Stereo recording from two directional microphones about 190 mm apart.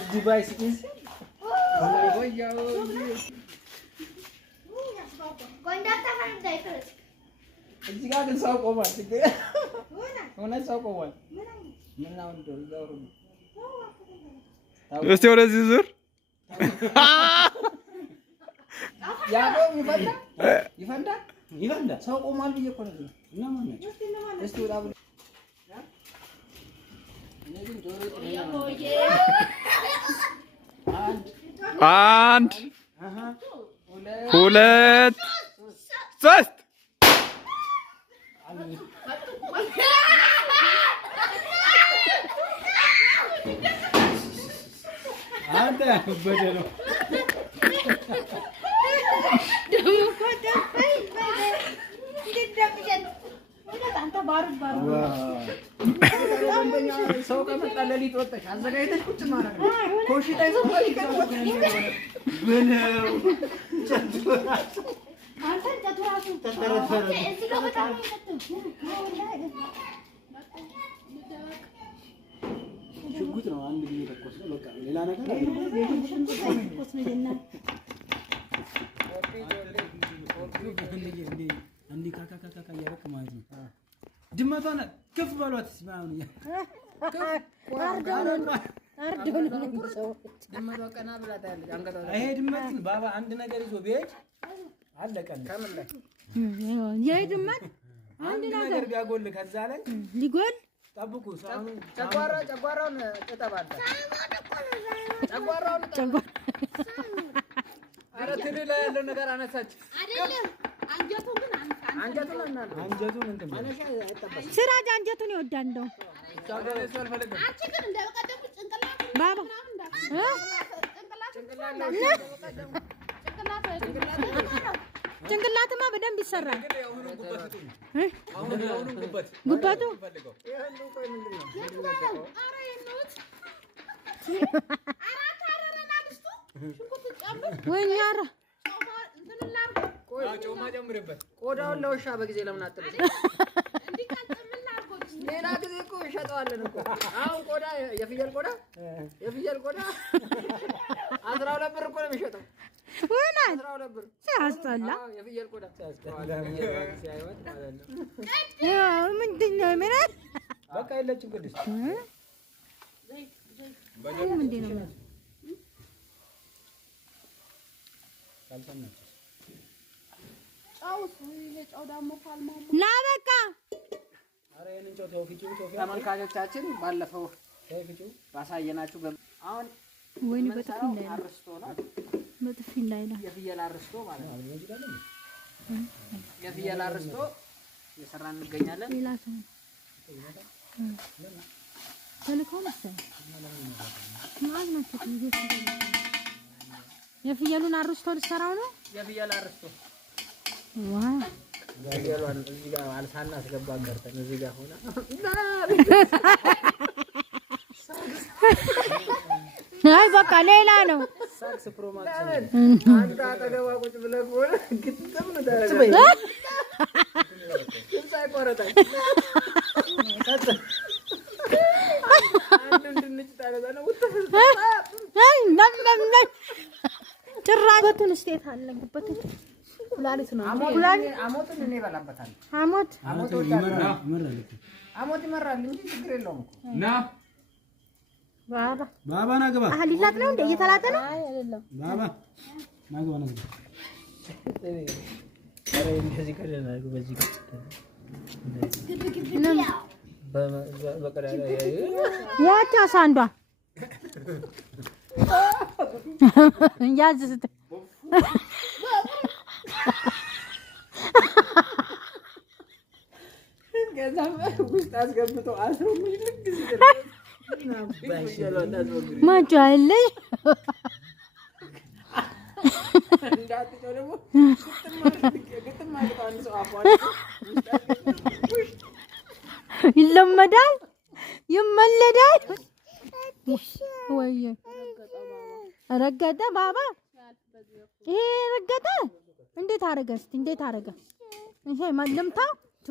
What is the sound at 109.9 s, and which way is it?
A child's voice, 45° left (ahead or behind).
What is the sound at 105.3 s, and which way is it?
Speech, 20° left (ahead or behind).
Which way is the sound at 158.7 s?
40° right (ahead or behind).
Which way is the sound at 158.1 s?
60° left (ahead or behind).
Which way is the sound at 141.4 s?
5° right (ahead or behind).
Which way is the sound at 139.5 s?
50° left (ahead or behind).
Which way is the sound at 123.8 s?
30° right (ahead or behind).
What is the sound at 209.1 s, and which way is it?
Laughter, 15° right (ahead or behind).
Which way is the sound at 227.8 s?
20° right (ahead or behind).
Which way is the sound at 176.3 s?
20° right (ahead or behind).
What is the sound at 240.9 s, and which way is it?
A child's voice, 15° left (ahead or behind).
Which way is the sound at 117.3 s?
50° left (ahead or behind).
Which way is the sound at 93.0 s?
65° right (ahead or behind).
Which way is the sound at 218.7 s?
35° right (ahead or behind).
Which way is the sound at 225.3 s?
25° right (ahead or behind).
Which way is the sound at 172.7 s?
40° right (ahead or behind).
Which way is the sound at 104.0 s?
60° right (ahead or behind).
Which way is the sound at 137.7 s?
25° right (ahead or behind).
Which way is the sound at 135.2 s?
60° left (ahead or behind).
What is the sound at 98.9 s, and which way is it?
A man's voice, 35° right (ahead or behind).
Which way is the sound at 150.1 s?
40° right (ahead or behind).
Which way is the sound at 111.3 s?
20° left (ahead or behind).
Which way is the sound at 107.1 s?
40° right (ahead or behind).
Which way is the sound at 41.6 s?
40° right (ahead or behind).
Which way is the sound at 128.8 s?
30° right (ahead or behind).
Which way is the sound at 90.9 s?
65° right (ahead or behind).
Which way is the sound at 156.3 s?
30° right (ahead or behind).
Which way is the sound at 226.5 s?
40° right (ahead or behind).